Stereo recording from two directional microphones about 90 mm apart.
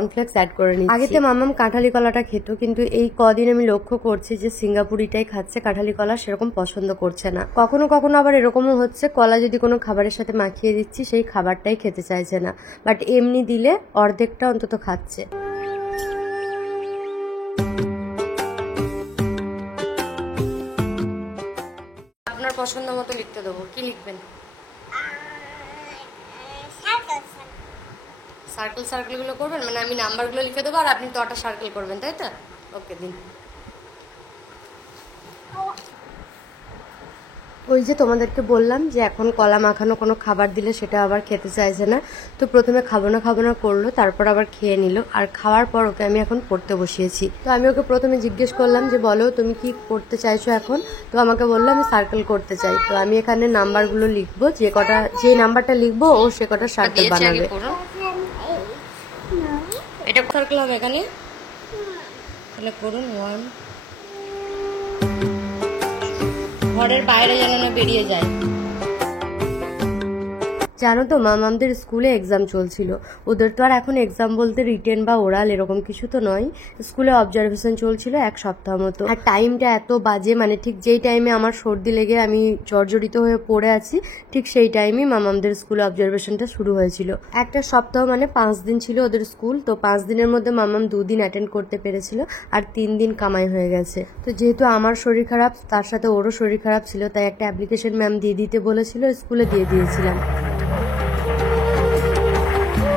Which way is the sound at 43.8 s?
60° left (ahead or behind).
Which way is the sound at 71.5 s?
30° left (ahead or behind).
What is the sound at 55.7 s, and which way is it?
A woman's voice, 45° left (ahead or behind).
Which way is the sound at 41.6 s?
60° left (ahead or behind).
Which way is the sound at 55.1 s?
40° left (ahead or behind).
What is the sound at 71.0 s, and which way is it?
A woman's voice, 20° left (ahead or behind).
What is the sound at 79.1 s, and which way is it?
A woman's voice, 45° left (ahead or behind).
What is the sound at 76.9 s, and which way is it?
A woman's voice, 25° left (ahead or behind).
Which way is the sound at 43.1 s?
35° left (ahead or behind).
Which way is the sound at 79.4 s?
35° left (ahead or behind).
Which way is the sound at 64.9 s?
Centre (ahead or behind).